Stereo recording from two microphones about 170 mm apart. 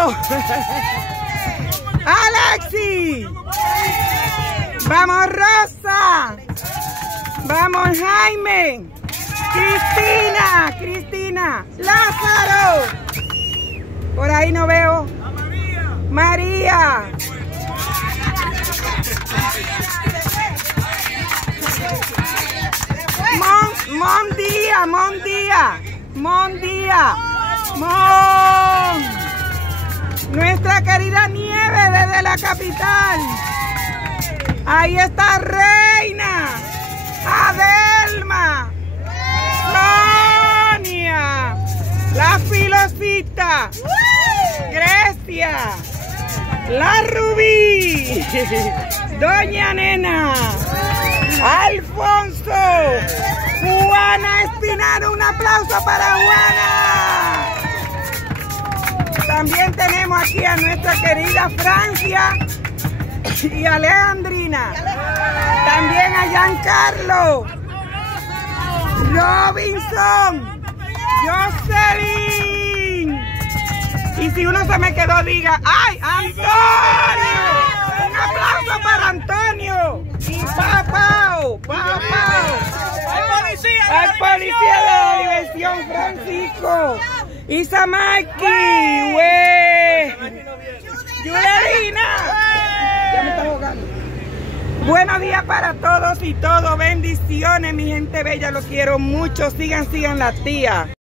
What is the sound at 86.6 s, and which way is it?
Speech, 25° left (ahead or behind).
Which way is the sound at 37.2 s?
10° right (ahead or behind).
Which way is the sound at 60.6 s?
10° left (ahead or behind).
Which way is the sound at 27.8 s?
5° right (ahead or behind).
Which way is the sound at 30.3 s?
Centre (ahead or behind).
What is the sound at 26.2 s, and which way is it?
Speech, 5° right (ahead or behind).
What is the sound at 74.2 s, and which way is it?
Speech, centre (ahead or behind).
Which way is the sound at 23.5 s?
Centre (ahead or behind).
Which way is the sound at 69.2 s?
20° left (ahead or behind).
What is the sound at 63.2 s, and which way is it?
Speech, 15° left (ahead or behind).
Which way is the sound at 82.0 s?
75° right (ahead or behind).